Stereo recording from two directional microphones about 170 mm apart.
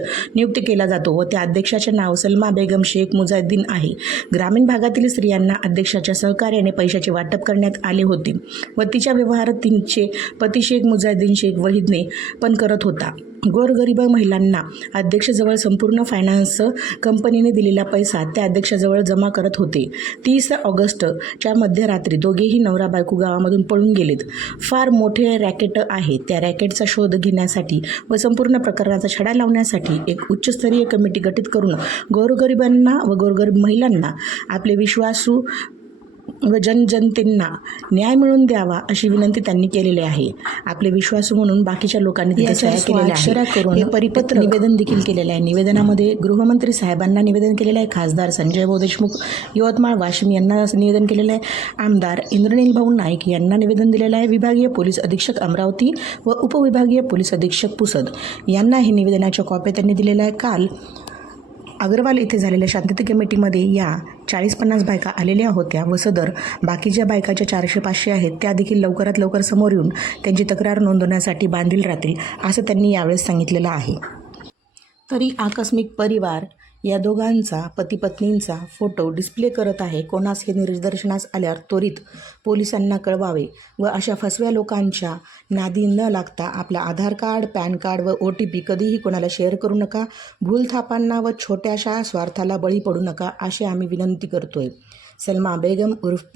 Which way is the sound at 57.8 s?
35° right (ahead or behind).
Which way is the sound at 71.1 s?
30° right (ahead or behind).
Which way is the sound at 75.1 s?
10° right (ahead or behind).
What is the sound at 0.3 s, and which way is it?
Speech, 40° right (ahead or behind).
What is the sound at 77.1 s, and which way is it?
Speech, 15° right (ahead or behind).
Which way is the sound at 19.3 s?
40° right (ahead or behind).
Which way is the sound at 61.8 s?
35° right (ahead or behind).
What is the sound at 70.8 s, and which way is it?
A woman's voice, 20° right (ahead or behind).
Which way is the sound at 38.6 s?
40° right (ahead or behind).